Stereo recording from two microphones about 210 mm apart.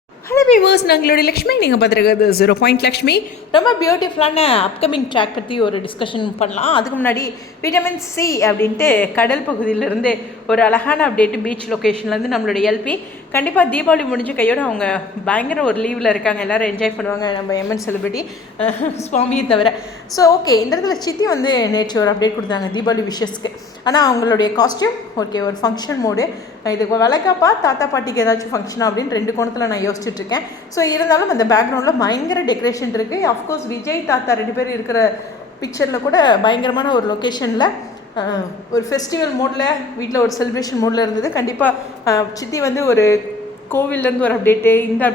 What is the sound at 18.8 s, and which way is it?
A woman's voice, 30° left (ahead or behind).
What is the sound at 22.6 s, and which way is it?
A woman's voice, 20° left (ahead or behind).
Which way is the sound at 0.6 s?
50° left (ahead or behind).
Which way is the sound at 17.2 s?
20° left (ahead or behind).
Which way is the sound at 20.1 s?
15° left (ahead or behind).